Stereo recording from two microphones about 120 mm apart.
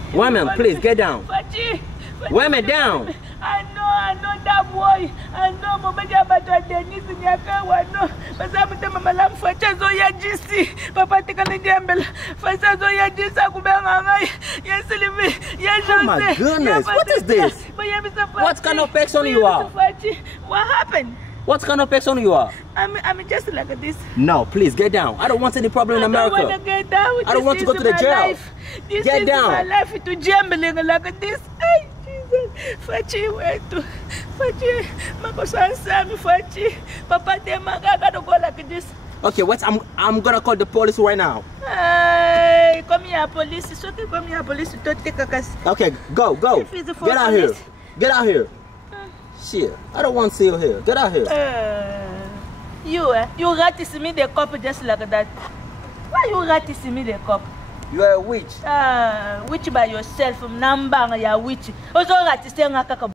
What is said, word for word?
Woman, please get down. Woman, down. I know, I know that boy. I know, Mama Jabata Dennis in Yakawa. No, but I'm the Malam for Chazoya G C. Papa Tikani Gamble. For Chazoya G C. Yes, Sylvie. Yes, oh my goodness. What is this? What kind of person you are? What happened? What kind of person you are? I'm, I'm just like this. No, please get down. I don't want any problem in America. I don't want to get down. I don't want to go to the jail. This get is down. My life to gambling like this. Hey, Jesus. Fachi, where to? Fachi, Mako Sansami, Fachi. Papa, I gotta go like this. Okay, what? I'm I'm gonna call the police right now. Hey, come here, police. It's okay, come here, police. Don't take a case. Okay, go, go. Get out here. Get out here. Shit, I don't want to see you here. Get out here. Uh, you, uh, you got to see me the cup just like that. Why you got to see me the cup? You are a witch. Ah, uh, witch by yourself. Nambang, you are witch. Also, got to stay on a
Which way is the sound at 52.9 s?
Centre (ahead or behind).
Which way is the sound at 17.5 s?
5° right (ahead or behind).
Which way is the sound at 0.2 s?
15° left (ahead or behind).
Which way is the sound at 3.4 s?
5° right (ahead or behind).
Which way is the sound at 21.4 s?
15° left (ahead or behind).